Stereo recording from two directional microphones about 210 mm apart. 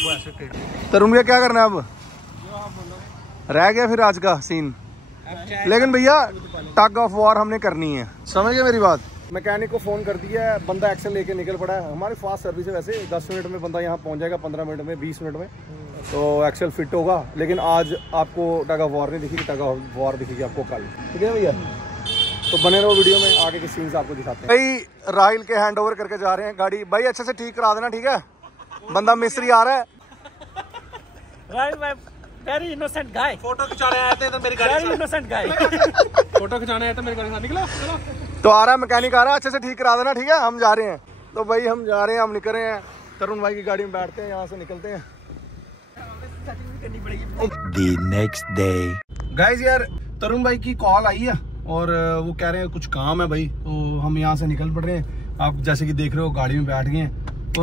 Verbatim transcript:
तरुण भैया क्या करना है अब? रह गया फिर आज का सीन, लेकिन भैया टग ऑफ वॉर हमने करनी है, समझ गए मेरी बात? मैकेनिक को फ़ोन कर दिया है, बंदा एक्सेल लेके निकल पड़ा है। हमारी फास्ट सर्विस है वैसे, दस मिनट में बंदा यहाँ पहुँच जाएगा, पंद्रह मिनट में, बीस मिनट में तो एक्सेल फिट होगा। लेकिन आज आपको टग ऑफ वॉर नहीं दिखेगी, टग ऑफ वॉर दिखेगी आपको कल, ठीक है भैया? तो बने रहो वीडियो में, आगे के सीन्स आपको दिखाते हैं। भाई राहिल के हैंड ओवर करके जा रहे हैं गाड़ी। भाई अच्छे से ठीक करा देना, ठीक है? बंदा मिस्त्री आ रहा है। राहिल भाई वेरी इनोसेंट गाय, फोटो खिंचाने आए थे तो मेरी गाड़ी वेरी इनोसेंट गाय फोटो खिंचाने आए थे मेरी गाड़ी से निकला। तो आ रहा है मैकेनिक, आ रहा है, अच्छे से ठीक करा देना, ठीक है? हम जा रहे हैं। तो भाई हम जा रहे हैं, हम निकल रहे हैं, तरुण भाई की गाड़ी में बैठते हैं, यहाँ से निकलते हैं। The next day. गाइस यार तरुण भाई की कॉल आई है और वो कह रहे हैं कुछ काम है भाई, तो हम यहाँ से निकल पड़ रहे हैं। आप जैसे कि देख रहे हो गाड़ी में बैठ गए हैं।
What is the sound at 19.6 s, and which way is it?
Speech, 10° right (ahead or behind).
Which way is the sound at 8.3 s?
25° right (ahead or behind).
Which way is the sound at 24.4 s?
10° left (ahead or behind).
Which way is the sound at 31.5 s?
Centre (ahead or behind).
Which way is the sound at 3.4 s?
10° right (ahead or behind).